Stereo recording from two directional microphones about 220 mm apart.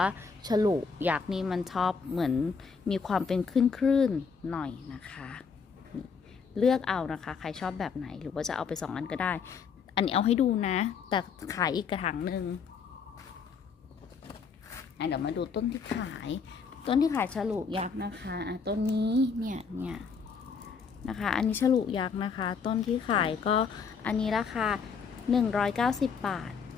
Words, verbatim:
ฉลุยักษ์นี่มันชอบเหมือนมีความเป็นคลื่นๆหน่อยนะคะเลือกเอานะคะใครชอบแบบไหนหรือว่าจะเอาไปสองอันก็ได้อันนี้เอาให้ดูนะแต่ขายอีกกระถางหนึ่งเดี๋ยวมาดูต้นที่ขายต้นที่ขายฉลุยักษ์นะคะต้นนี้เนี่ยเนี่ยนะคะอันนี้ฉลุยักษ์นะคะต้นที่ขายก็อันนี้ราคาหนึ่งร้อยเก้าสิบบาท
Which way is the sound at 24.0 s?
5° left (ahead or behind).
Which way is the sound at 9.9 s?
25° left (ahead or behind).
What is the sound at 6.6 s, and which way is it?
A woman's voice, centre (ahead or behind).